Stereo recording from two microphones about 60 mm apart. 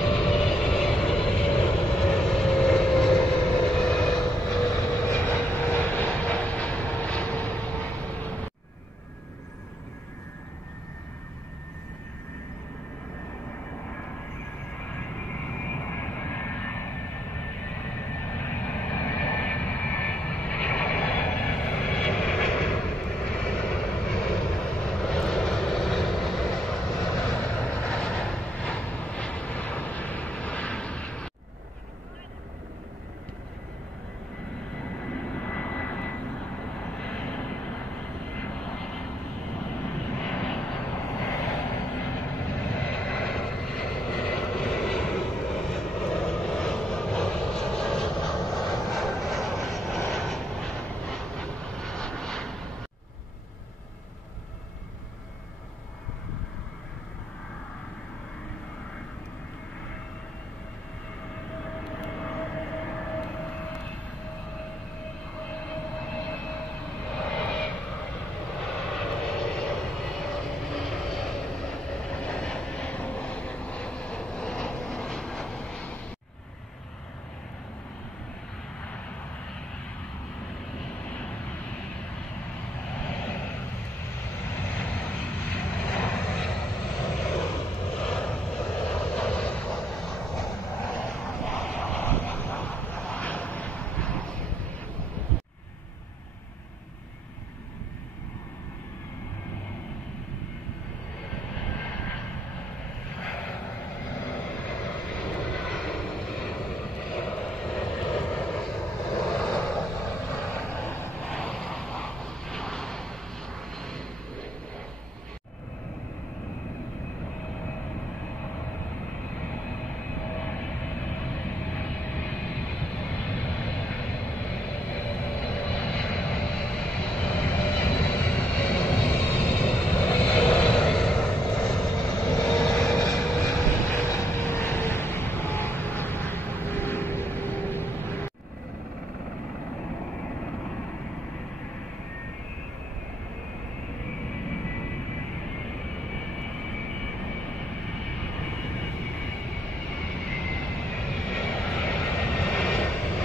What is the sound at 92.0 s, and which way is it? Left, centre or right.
Vehicle, left.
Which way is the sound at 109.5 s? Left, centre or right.
Left.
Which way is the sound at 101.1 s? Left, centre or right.
Left.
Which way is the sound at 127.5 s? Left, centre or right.
Left.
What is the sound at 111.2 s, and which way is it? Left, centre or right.
Vehicle, centre.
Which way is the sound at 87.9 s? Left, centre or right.
Centre.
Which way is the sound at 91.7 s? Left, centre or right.
Centre.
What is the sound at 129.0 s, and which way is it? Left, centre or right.
Vehicle, left.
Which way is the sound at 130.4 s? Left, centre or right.
Centre.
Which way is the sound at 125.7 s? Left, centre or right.
Left.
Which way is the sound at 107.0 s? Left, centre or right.
Left.